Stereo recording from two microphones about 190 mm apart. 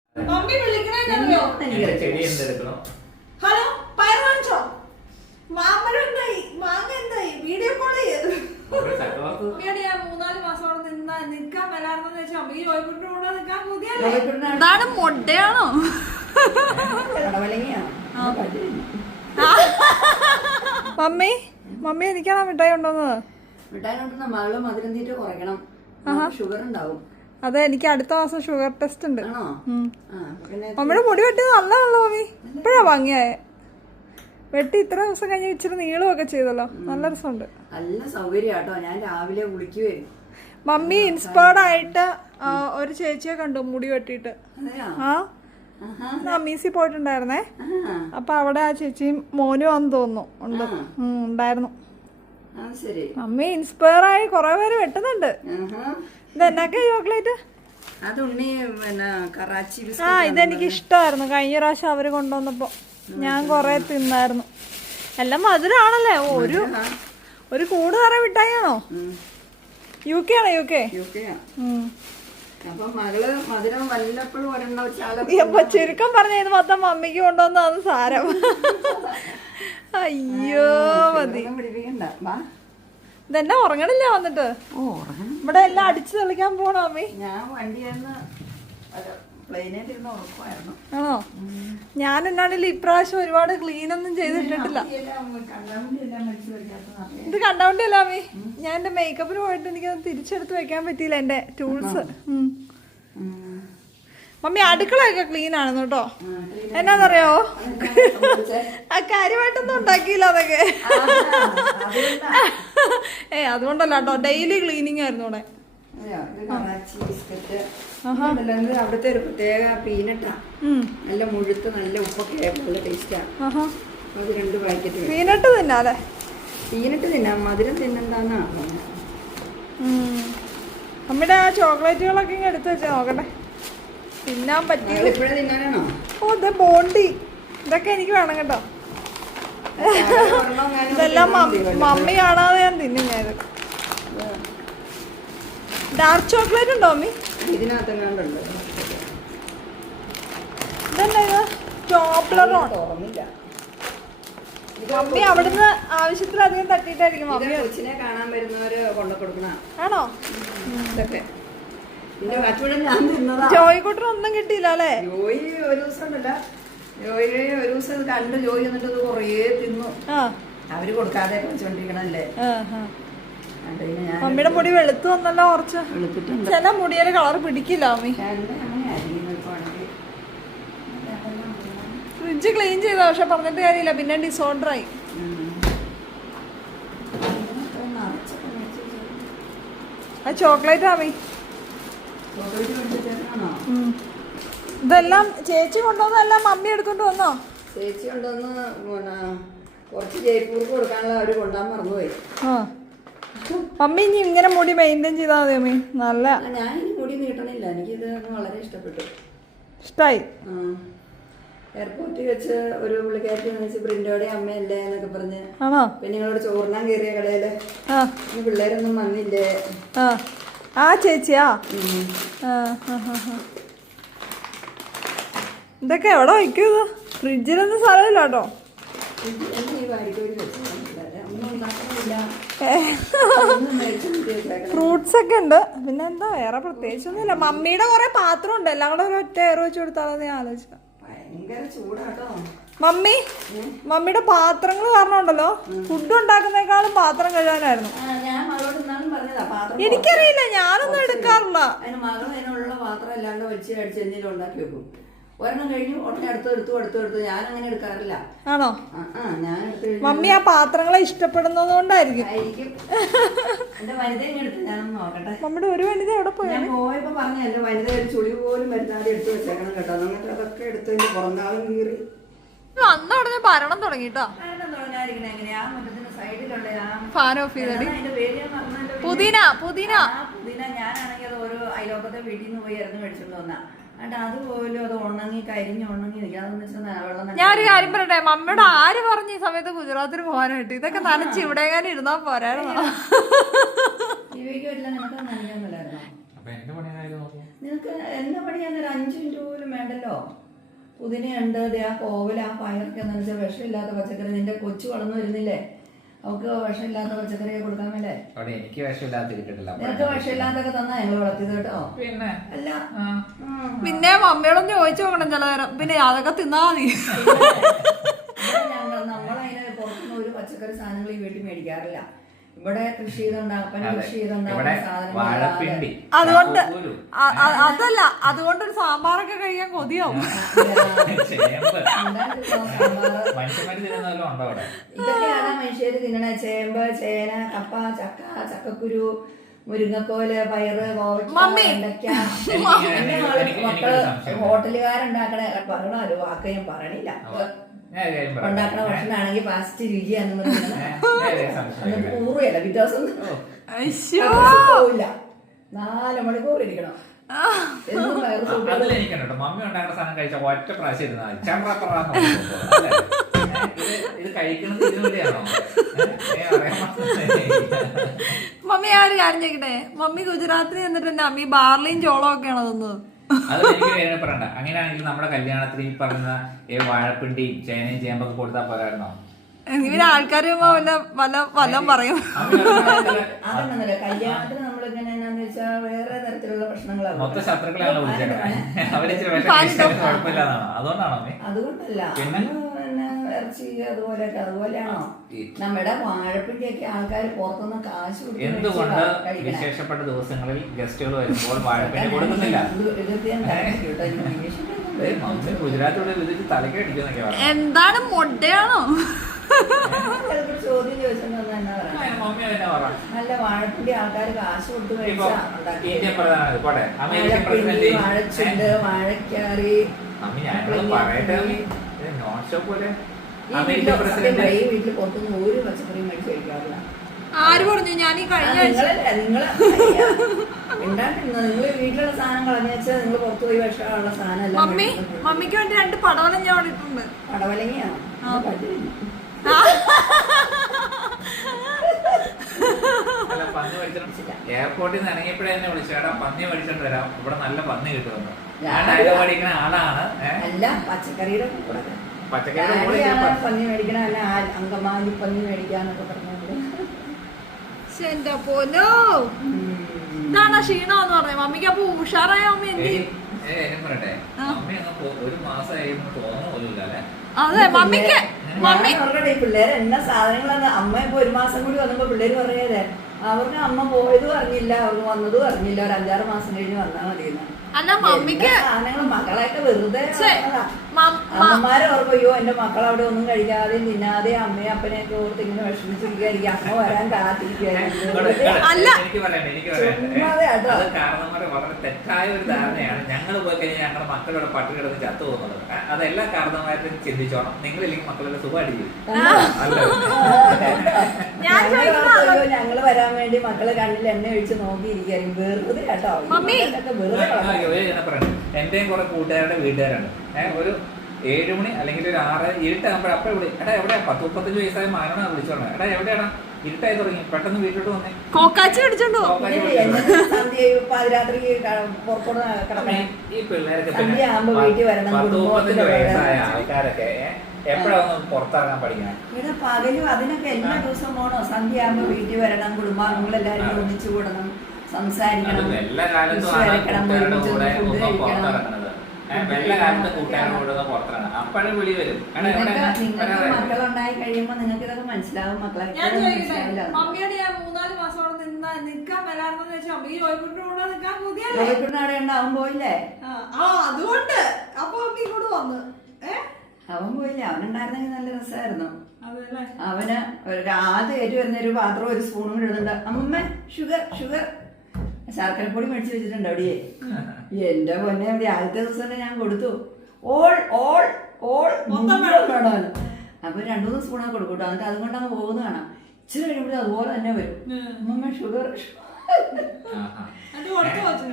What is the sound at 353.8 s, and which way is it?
Speech, 10° left (ahead or behind).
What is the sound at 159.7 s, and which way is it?
A woman's voice, 5° left (ahead or behind).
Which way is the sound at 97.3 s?
5° left (ahead or behind).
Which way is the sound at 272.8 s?
Centre (ahead or behind).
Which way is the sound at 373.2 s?
Centre (ahead or behind).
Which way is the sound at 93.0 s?
Centre (ahead or behind).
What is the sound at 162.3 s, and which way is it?
Speech, 30° left (ahead or behind).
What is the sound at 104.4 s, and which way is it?
A woman's voice, 5° left (ahead or behind).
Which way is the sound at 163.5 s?
10° left (ahead or behind).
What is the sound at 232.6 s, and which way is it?
A woman's voice, 10° left (ahead or behind).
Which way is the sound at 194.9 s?
5° left (ahead or behind).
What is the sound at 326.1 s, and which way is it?
A woman's voice, centre (ahead or behind).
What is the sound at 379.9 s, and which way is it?
Speech, 10° left (ahead or behind).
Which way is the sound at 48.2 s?
Centre (ahead or behind).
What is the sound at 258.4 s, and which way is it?
Speech, 15° left (ahead or behind).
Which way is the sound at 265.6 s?
5° left (ahead or behind).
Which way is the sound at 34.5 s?
10° left (ahead or behind).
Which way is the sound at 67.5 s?
10° left (ahead or behind).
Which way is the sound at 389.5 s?
10° left (ahead or behind).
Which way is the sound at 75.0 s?
5° left (ahead or behind).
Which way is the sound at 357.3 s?
10° left (ahead or behind).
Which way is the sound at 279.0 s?
5° left (ahead or behind).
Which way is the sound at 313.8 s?
Centre (ahead or behind).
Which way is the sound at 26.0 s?
10° left (ahead or behind).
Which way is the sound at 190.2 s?
5° left (ahead or behind).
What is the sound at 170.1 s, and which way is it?
A man's voice, 5° left (ahead or behind).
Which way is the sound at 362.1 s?
5° right (ahead or behind).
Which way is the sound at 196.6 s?
10° left (ahead or behind).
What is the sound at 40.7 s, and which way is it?
A woman's voice, 15° left (ahead or behind).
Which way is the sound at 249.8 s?
15° left (ahead or behind).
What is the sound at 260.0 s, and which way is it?
A woman's voice, 15° left (ahead or behind).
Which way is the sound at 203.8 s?
20° left (ahead or behind).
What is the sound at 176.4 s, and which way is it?
A woman's voice, 10° right (ahead or behind).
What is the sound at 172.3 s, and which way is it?
A man's voice, 10° left (ahead or behind).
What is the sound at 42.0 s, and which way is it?
A woman's voice, centre (ahead or behind).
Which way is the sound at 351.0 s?
15° left (ahead or behind).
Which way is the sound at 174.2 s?
15° left (ahead or behind).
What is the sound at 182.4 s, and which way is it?
A woman's voice, centre (ahead or behind).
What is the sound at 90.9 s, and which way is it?
A woman's voice, 10° left (ahead or behind).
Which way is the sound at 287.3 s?
5° left (ahead or behind).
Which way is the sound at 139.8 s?
10° left (ahead or behind).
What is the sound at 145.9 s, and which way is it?
A woman's voice, 5° right (ahead or behind).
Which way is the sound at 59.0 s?
65° left (ahead or behind).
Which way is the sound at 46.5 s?
10° left (ahead or behind).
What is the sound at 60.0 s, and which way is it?
A woman's voice, centre (ahead or behind).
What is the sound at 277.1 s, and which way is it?
A woman's voice, centre (ahead or behind).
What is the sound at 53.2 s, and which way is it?
A woman's voice, 10° left (ahead or behind).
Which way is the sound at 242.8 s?
15° left (ahead or behind).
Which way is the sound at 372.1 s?
5° left (ahead or behind).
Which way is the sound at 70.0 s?
10° left (ahead or behind).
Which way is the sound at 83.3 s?
5° right (ahead or behind).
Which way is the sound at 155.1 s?
5° left (ahead or behind).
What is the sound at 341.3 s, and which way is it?
A woman's voice, 15° left (ahead or behind).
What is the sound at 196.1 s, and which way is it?
A woman's voice, 20° left (ahead or behind).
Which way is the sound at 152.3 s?
5° left (ahead or behind).